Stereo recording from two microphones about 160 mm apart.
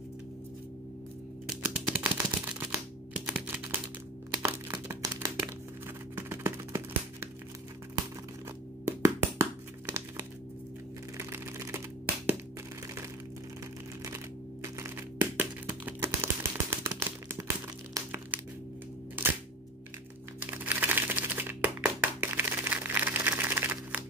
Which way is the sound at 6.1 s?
15° right (ahead or behind).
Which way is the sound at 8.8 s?
20° right (ahead or behind).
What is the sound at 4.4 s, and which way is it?
Crumpling, 15° right (ahead or behind).